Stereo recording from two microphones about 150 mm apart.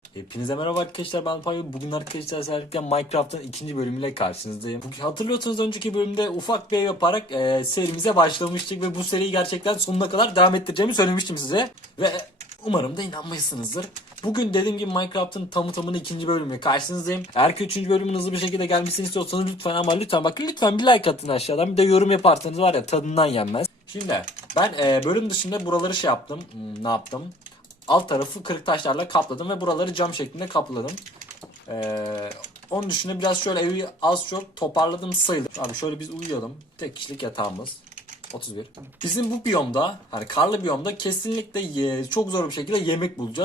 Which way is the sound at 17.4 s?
40° left (ahead or behind).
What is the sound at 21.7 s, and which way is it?
Speech, 45° left (ahead or behind).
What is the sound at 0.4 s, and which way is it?
Speech, 35° left (ahead or behind).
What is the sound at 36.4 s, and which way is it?
Speech, 30° left (ahead or behind).